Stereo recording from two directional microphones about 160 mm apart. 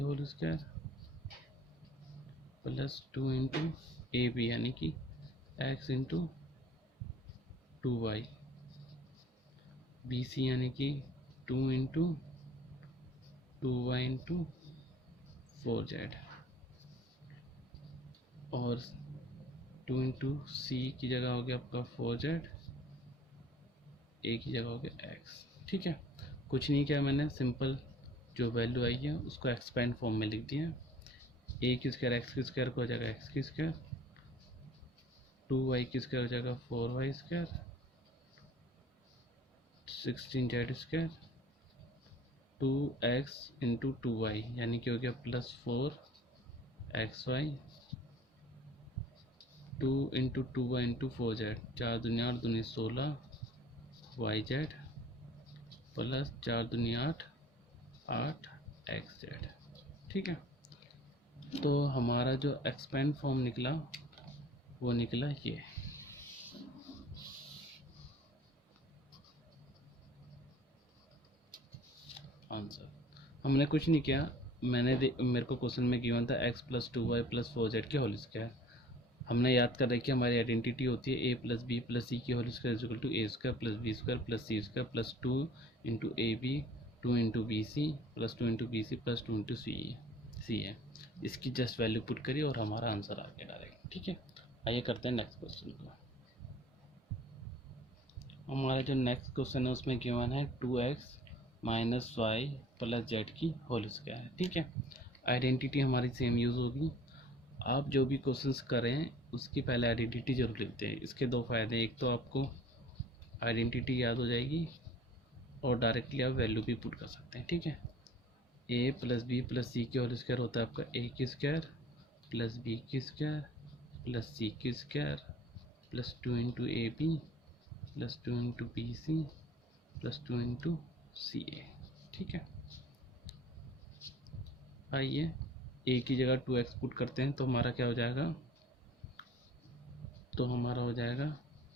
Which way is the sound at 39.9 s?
90° left.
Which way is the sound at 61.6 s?
75° left (ahead or behind).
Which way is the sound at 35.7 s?
90° left.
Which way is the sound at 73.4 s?
90° left.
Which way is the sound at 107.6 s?
70° left (ahead or behind).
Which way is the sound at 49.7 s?
90° left.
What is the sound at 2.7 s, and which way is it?
Speech, 90° left.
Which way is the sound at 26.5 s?
90° left.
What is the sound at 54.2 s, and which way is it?
Speech, 90° left.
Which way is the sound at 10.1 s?
90° left.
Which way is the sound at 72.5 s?
70° left (ahead or behind).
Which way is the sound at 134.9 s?
90° left.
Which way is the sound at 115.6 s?
90° left.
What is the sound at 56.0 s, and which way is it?
Speech, 90° left.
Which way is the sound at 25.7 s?
75° left (ahead or behind).